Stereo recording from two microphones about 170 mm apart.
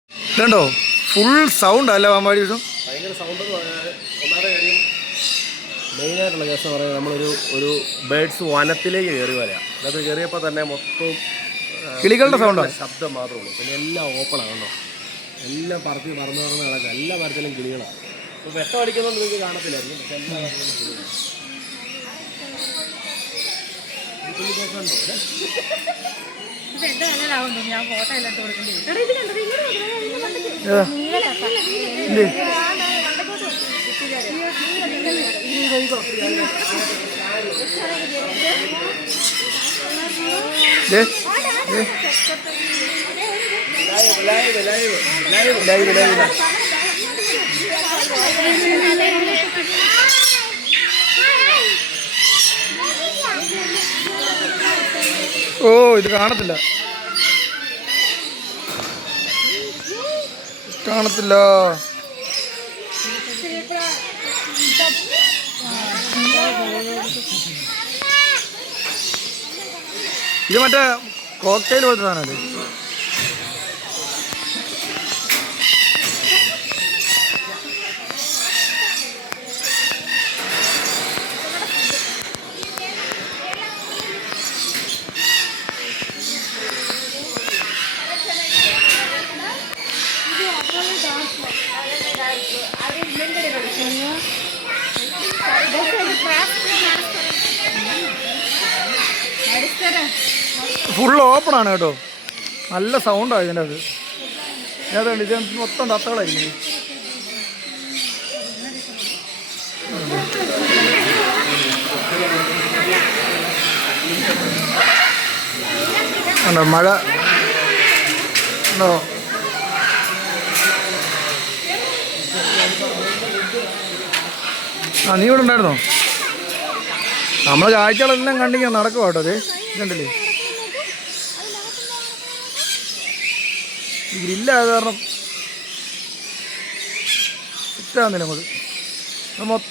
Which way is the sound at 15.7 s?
65° right (ahead or behind).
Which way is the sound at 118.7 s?
10° right (ahead or behind).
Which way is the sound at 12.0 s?
Centre (ahead or behind).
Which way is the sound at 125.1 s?
25° right (ahead or behind).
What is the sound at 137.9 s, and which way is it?
Speech, 15° right (ahead or behind).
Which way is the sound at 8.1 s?
15° right (ahead or behind).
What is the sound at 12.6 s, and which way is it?
Speech, 10° right (ahead or behind).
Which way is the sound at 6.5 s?
35° right (ahead or behind).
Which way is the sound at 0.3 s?
Centre (ahead or behind).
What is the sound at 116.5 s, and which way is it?
Speech, 10° right (ahead or behind).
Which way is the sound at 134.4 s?
5° right (ahead or behind).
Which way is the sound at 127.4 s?
5° right (ahead or behind).